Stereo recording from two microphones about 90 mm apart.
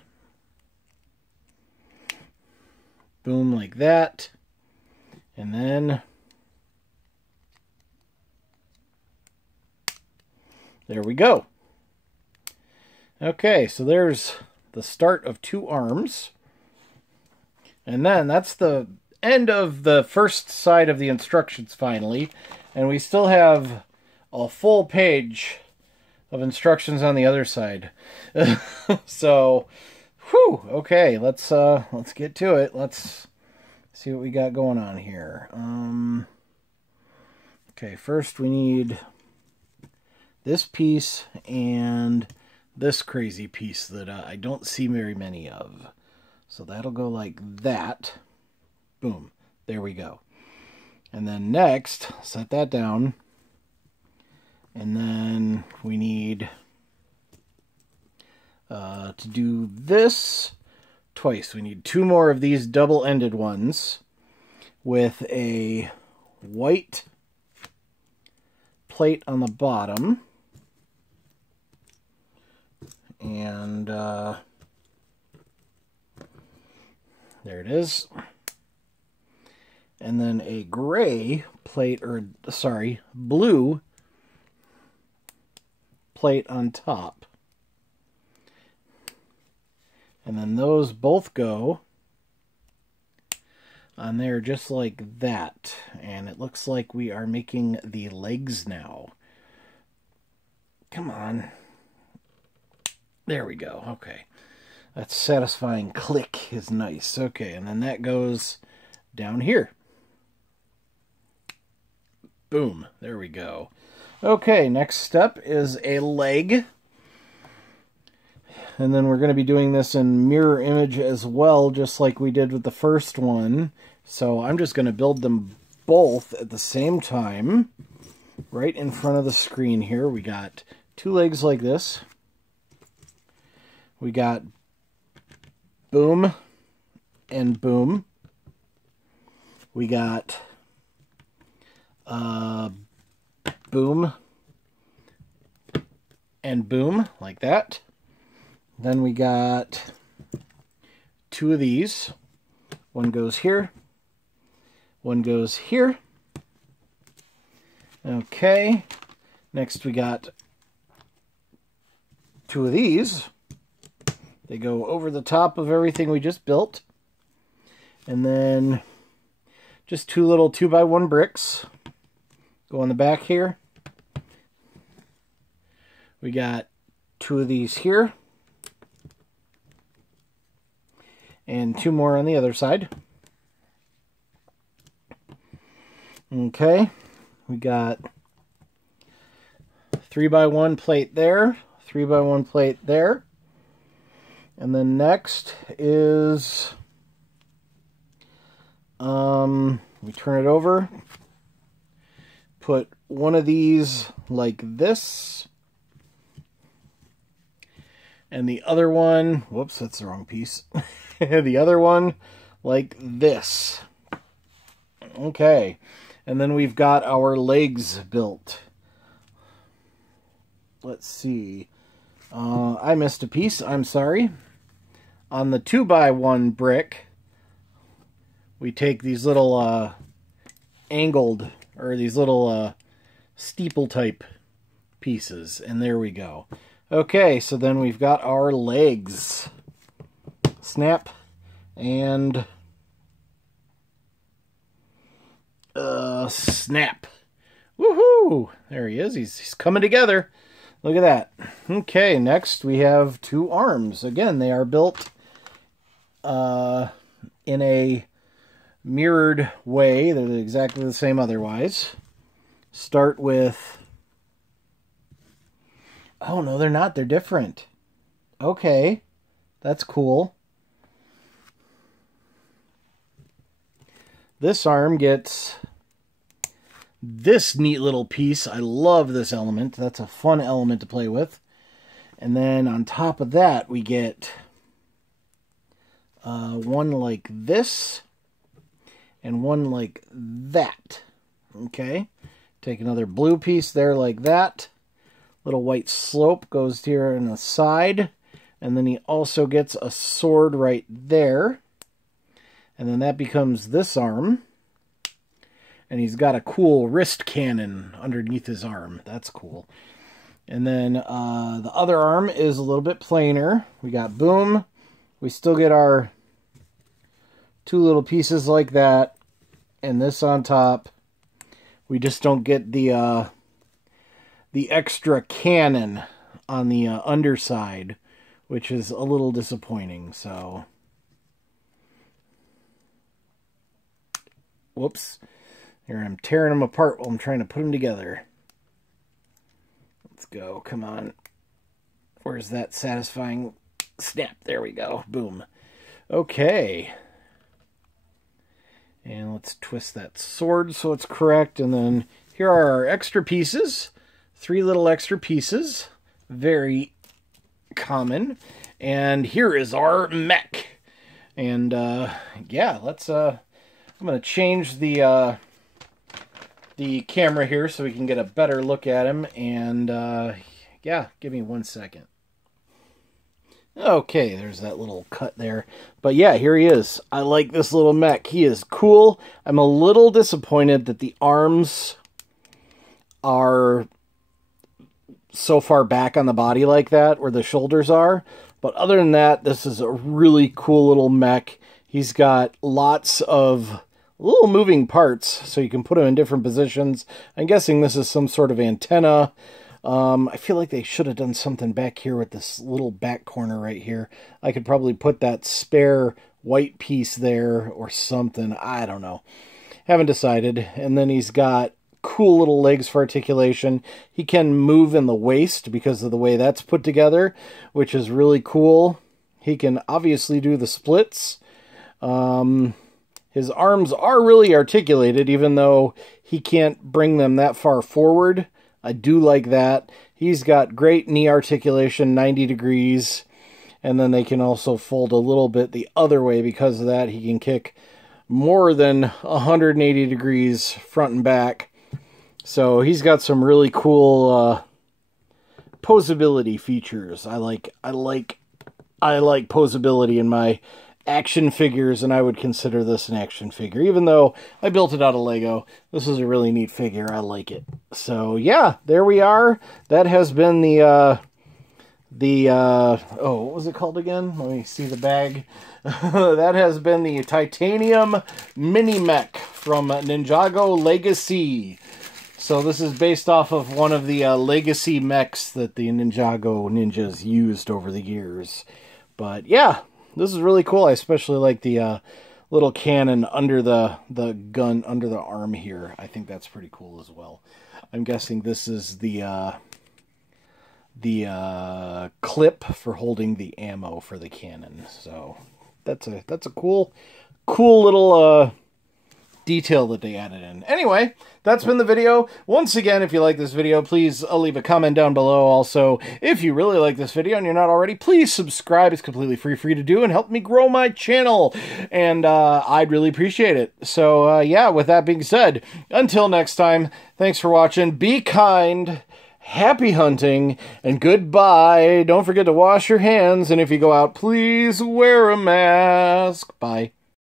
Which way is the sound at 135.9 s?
15° right (ahead or behind).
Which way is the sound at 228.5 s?
5° left (ahead or behind).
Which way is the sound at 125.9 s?
30° left (ahead or behind).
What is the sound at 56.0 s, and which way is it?
Speech, 5° left (ahead or behind).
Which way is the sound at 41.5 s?
20° left (ahead or behind).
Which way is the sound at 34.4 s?
30° right (ahead or behind).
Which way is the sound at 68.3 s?
20° left (ahead or behind).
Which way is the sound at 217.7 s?
10° right (ahead or behind).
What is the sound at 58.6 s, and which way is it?
Speech, 15° right (ahead or behind).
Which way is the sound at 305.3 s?
20° left (ahead or behind).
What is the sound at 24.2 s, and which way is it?
Speech, 5° right (ahead or behind).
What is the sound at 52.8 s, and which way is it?
Speech, 20° right (ahead or behind).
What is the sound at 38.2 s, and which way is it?
Speech, 30° left (ahead or behind).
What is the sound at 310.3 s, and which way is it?
Speech, 5° right (ahead or behind).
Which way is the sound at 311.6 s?
35° right (ahead or behind).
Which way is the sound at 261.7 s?
15° right (ahead or behind).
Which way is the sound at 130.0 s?
10° left (ahead or behind).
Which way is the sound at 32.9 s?
10° right (ahead or behind).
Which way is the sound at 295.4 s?
20° left (ahead or behind).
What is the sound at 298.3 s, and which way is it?
Speech, 15° left (ahead or behind).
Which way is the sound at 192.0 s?
20° right (ahead or behind).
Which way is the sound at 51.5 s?
5° left (ahead or behind).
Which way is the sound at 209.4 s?
20° left (ahead or behind).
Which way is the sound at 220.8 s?
45° right (ahead or behind).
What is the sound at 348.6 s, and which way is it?
Speech, 20° left (ahead or behind).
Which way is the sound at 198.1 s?
35° right (ahead or behind).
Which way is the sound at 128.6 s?
25° left (ahead or behind).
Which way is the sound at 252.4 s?
20° right (ahead or behind).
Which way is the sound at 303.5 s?
25° left (ahead or behind).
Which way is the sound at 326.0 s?
25° right (ahead or behind).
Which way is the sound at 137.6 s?
30° right (ahead or behind).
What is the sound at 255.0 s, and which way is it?
Typing, 45° right (ahead or behind).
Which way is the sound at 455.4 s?
Centre (ahead or behind).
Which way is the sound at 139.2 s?
40° left (ahead or behind).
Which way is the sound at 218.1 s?
25° right (ahead or behind).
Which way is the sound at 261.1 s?
5° left (ahead or behind).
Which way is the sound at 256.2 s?
50° right (ahead or behind).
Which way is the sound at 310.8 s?
25° right (ahead or behind).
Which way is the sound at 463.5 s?
25° right (ahead or behind).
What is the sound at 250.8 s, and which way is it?
Speech, 20° left (ahead or behind).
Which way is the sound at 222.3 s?
35° right (ahead or behind).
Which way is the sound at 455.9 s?
15° left (ahead or behind).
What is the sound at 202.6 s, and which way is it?
Speech, 25° right (ahead or behind).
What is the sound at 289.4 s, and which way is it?
Mantra, 25° right (ahead or behind).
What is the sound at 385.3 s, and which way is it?
Speech, centre (ahead or behind).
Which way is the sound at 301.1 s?
20° right (ahead or behind).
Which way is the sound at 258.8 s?
15° right (ahead or behind).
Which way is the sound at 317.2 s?
45° right (ahead or behind).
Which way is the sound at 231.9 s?
20° left (ahead or behind).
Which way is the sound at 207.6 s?
5° right (ahead or behind).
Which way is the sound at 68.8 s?
20° left (ahead or behind).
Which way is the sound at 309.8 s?
25° right (ahead or behind).